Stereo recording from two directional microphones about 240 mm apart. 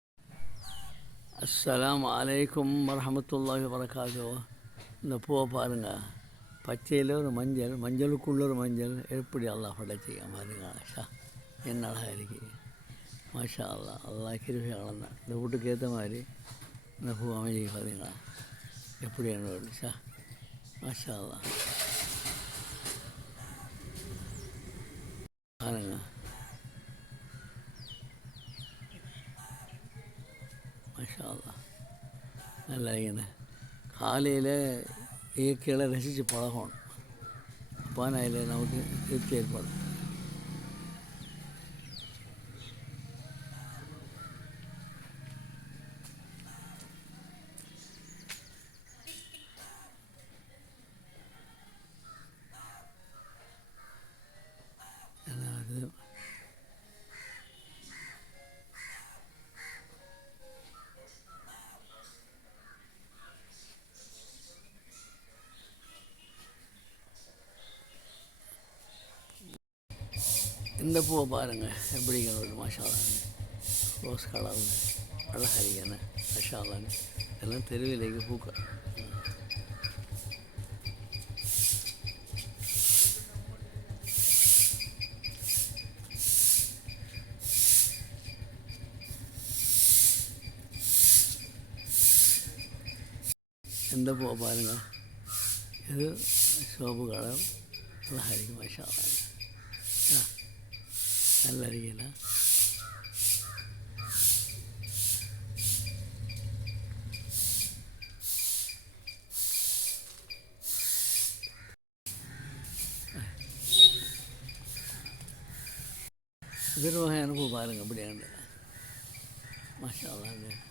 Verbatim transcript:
அஸ்ஸலாமு அலைக்கும் வரஹமத்துல்லாஹி வபரகாத்துஹு. இந்த பூவை பாருங்கள், பச்சையில் ஒரு மஞ்சள், மஞ்சளுக்குள்ள ஒரு மஞ்சள், எப்படி அல்லாஹ் படைச்சிக்க பாருங்க. ஆஷா என்ன அழகாக இருக்குது, மாஷா அல்லா. அல்லாஹ் கிருபை கலந்தான். இந்த வீட்டுக்கு ஏற்ற மாதிரி இந்த பூ அமைதி பாருங்களா, எப்படி என்ன ஷா மாஷா அல்லா. பாருங்க மாஷா அல்லா. நல்லா என்ன காலையில் இயற்கையில் ரசித்து பழகணும், அப்போ நான் அதில் நமக்கு திருப்தி ஏற்படும். இந்த பூவை பாருங்கள் எப்படிங்க ஒரு மாஷாலான்னு, ரோஸ் கலர்னு அழகரிகன்னு மஷாலான்னு எல்லாம் தெருவிலேக்கு பூக்கள். இந்த பூவை பாருங்கள், இது சோப்பு கலர் அழகரிக்கு மஷாலான்னு. ஆ நல்லா இருக்கீங்களா? இது வகையான பூ பாருங்கள், அப்படியாண்டு மாஷா அல்லாஹ்.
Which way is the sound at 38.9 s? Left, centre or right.
Left.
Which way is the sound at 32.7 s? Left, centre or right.
Centre.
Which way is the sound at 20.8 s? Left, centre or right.
Centre.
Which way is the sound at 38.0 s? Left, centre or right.
Centre.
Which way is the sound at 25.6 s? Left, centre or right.
Centre.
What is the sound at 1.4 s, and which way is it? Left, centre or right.
Speech, centre.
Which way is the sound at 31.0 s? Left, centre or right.
Centre.